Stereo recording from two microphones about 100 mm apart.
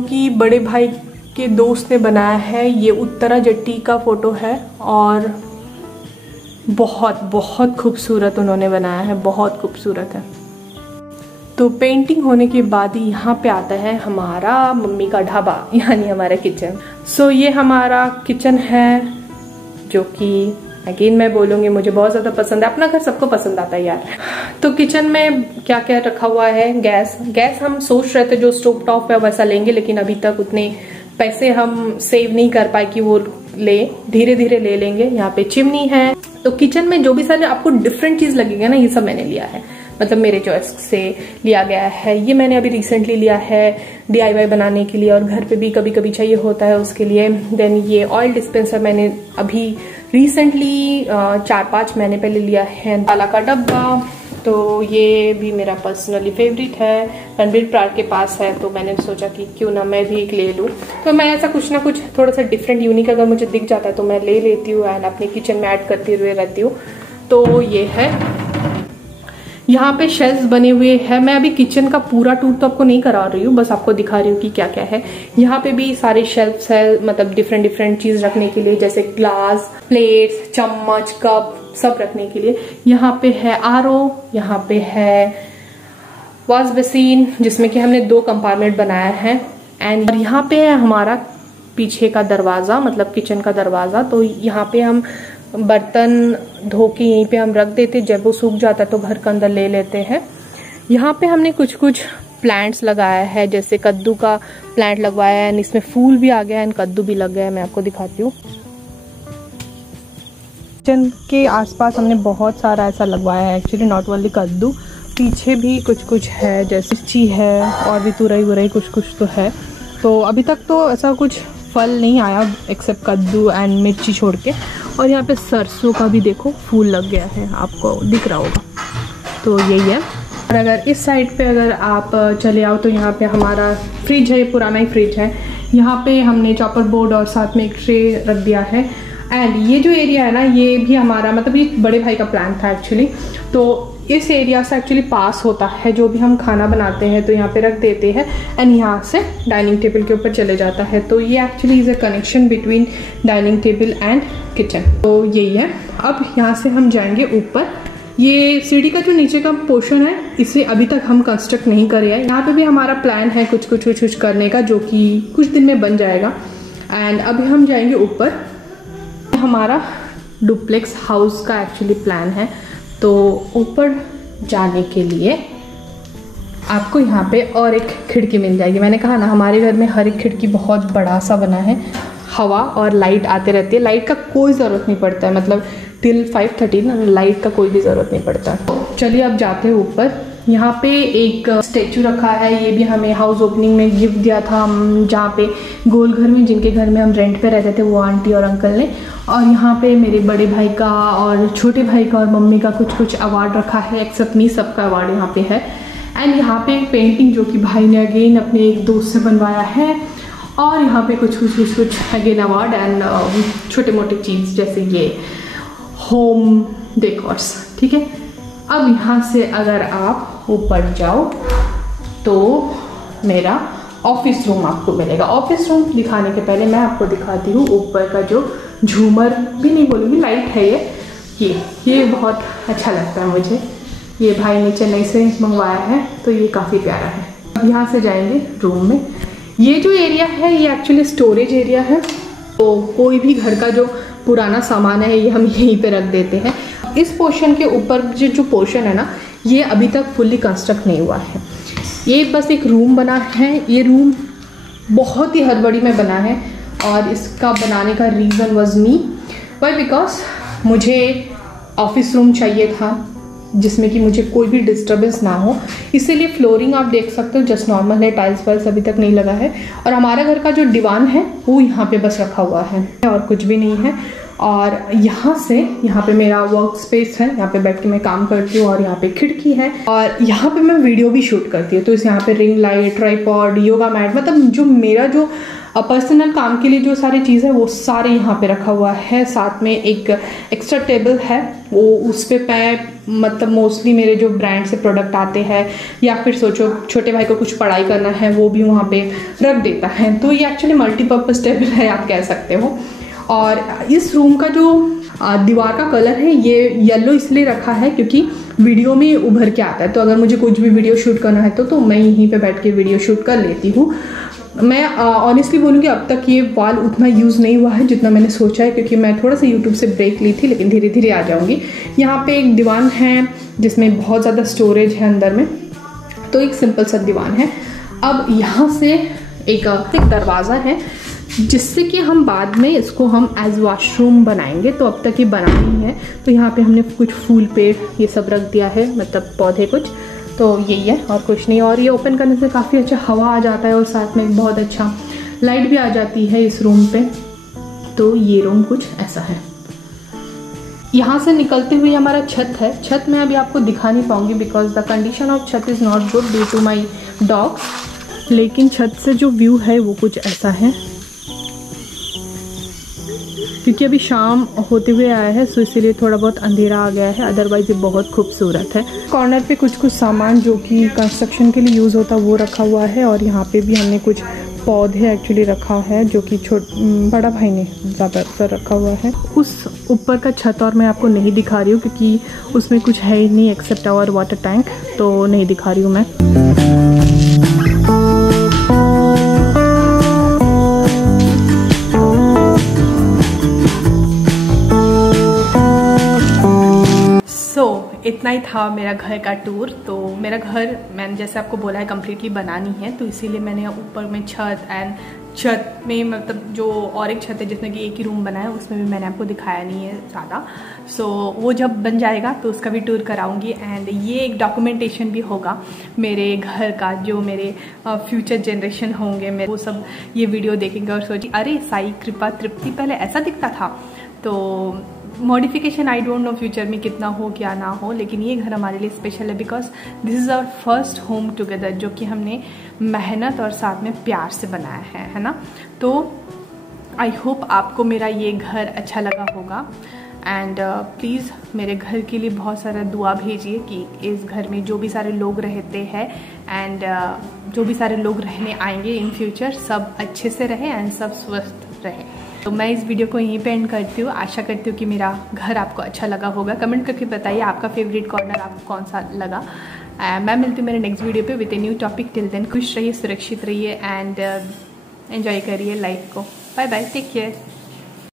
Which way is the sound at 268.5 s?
Centre (ahead or behind).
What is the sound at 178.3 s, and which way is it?
Speech, 40° left (ahead or behind).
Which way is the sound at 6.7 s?
Centre (ahead or behind).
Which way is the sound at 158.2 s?
40° left (ahead or behind).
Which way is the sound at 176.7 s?
Centre (ahead or behind).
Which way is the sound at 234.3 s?
Centre (ahead or behind).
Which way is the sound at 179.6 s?
Centre (ahead or behind).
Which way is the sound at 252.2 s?
Centre (ahead or behind).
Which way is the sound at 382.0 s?
35° right (ahead or behind).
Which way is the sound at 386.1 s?
Centre (ahead or behind).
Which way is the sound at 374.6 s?
45° left (ahead or behind).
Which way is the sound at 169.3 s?
Centre (ahead or behind).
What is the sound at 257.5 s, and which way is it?
Speech, centre (ahead or behind).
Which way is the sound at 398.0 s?
15° right (ahead or behind).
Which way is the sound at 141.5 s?
35° right (ahead or behind).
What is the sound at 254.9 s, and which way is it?
A woman's voice, centre (ahead or behind).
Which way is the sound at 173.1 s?
Centre (ahead or behind).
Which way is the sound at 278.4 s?
Centre (ahead or behind).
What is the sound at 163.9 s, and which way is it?
A woman's voice, 45° left (ahead or behind).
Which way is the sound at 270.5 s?
Centre (ahead or behind).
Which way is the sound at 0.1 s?
5° left (ahead or behind).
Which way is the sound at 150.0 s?
30° right (ahead or behind).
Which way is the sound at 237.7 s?
30° left (ahead or behind).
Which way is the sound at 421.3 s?
5° right (ahead or behind).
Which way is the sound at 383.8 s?
45° left (ahead or behind).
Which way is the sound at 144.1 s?
35° right (ahead or behind).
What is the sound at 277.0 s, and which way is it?
Speech, centre (ahead or behind).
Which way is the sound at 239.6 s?
Centre (ahead or behind).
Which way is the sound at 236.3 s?
30° left (ahead or behind).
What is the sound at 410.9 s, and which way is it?
A woman's voice, 10° right (ahead or behind).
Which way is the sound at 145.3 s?
Centre (ahead or behind).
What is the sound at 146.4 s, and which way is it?
A woman's voice, 35° left (ahead or behind).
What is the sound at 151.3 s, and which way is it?
A woman's voice, 40° left (ahead or behind).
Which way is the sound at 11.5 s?
Centre (ahead or behind).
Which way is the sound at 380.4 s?
45° left (ahead or behind).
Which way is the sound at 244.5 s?
Centre (ahead or behind).